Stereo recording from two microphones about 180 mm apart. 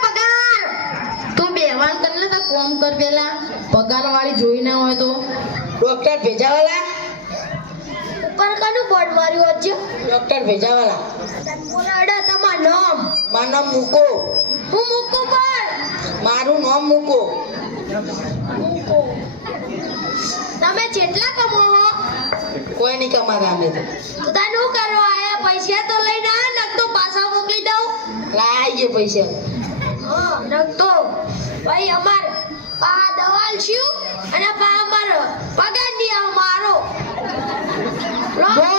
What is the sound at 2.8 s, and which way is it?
A man's voice, 65° right (ahead or behind).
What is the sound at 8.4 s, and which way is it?
A woman's voice, 60° right (ahead or behind).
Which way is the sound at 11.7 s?
65° right (ahead or behind).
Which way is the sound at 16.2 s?
60° right (ahead or behind).